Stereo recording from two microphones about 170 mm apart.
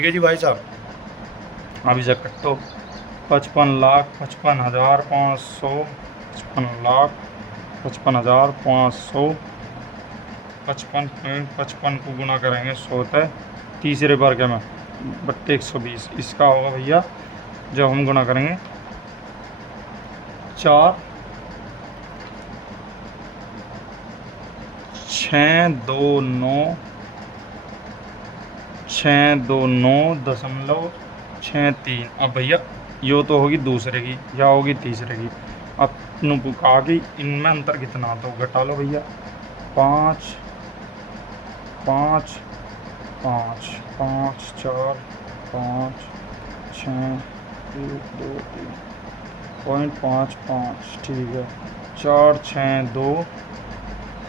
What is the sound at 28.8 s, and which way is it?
Speech, 60° right (ahead or behind).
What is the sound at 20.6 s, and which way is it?
Speech, 65° right (ahead or behind).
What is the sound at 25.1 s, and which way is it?
Speech, 65° right (ahead or behind).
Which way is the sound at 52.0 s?
50° right (ahead or behind).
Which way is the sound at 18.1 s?
60° right (ahead or behind).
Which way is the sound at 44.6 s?
45° right (ahead or behind).